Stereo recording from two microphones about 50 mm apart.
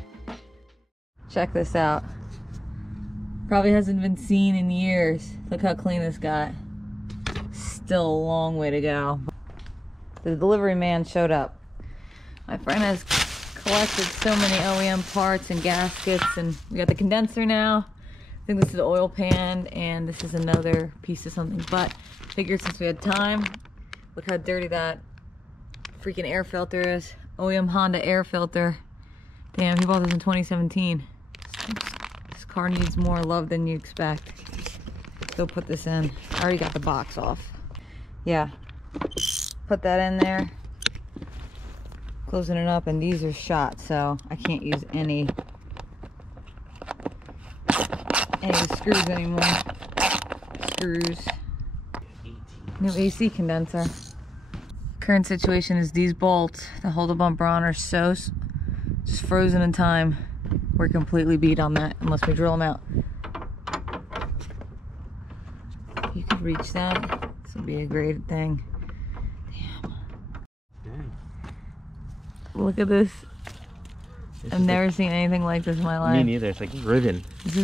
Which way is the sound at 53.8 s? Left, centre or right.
Centre.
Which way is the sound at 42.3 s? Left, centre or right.
Left.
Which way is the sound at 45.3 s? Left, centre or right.
Right.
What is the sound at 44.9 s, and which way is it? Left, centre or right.
Speech, right.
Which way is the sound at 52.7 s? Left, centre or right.
Centre.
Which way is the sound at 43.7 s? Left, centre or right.
Left.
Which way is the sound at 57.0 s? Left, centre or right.
Centre.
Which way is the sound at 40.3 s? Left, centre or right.
Centre.